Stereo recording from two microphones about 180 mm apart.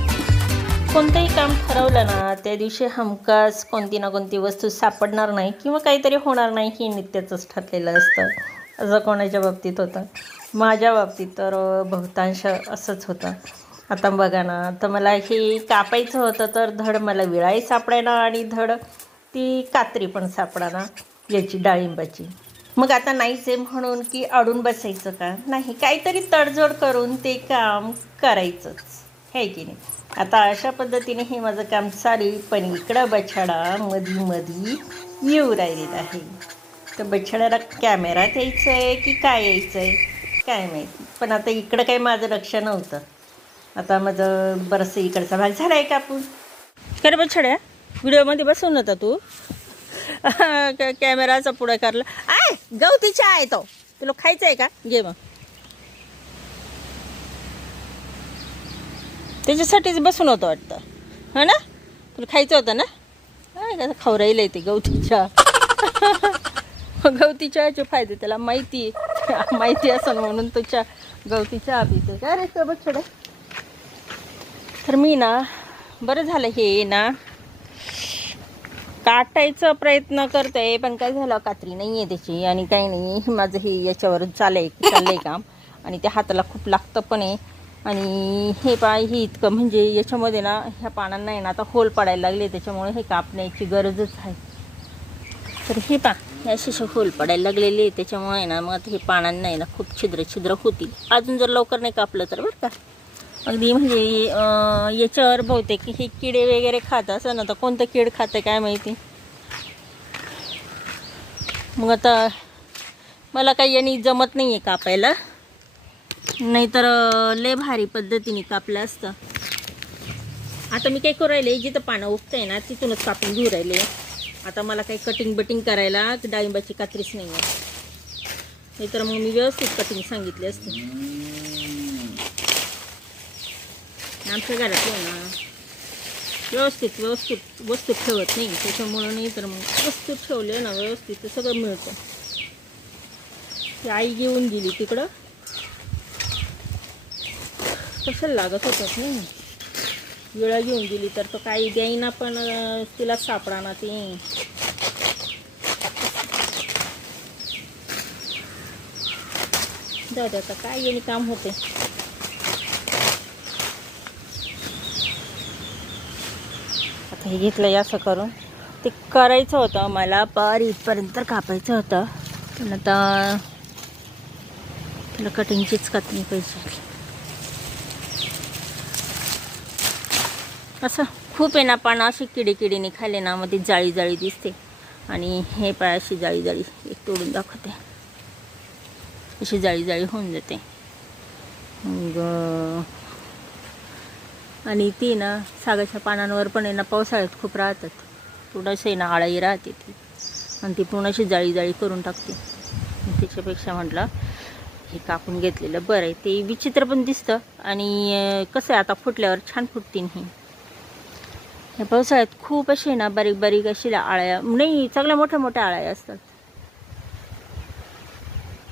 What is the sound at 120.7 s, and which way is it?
Speech, 10° left (ahead or behind).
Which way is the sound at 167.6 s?
10° right (ahead or behind).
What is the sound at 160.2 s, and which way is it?
Speech, 15° left (ahead or behind).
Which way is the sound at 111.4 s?
Centre (ahead or behind).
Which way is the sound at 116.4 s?
5° right (ahead or behind).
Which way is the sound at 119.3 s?
60° left (ahead or behind).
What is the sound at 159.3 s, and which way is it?
Bird flight, 15° left (ahead or behind).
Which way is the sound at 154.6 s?
15° left (ahead or behind).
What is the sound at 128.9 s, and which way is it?
Speech, 5° left (ahead or behind).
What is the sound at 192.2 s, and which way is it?
Speech, 5° right (ahead or behind).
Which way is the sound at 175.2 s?
5° right (ahead or behind).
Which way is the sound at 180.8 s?
5° right (ahead or behind).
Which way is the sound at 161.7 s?
15° left (ahead or behind).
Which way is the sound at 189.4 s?
Centre (ahead or behind).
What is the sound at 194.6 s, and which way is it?
Speech, 10° right (ahead or behind).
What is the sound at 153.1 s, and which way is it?
Speech, 15° left (ahead or behind).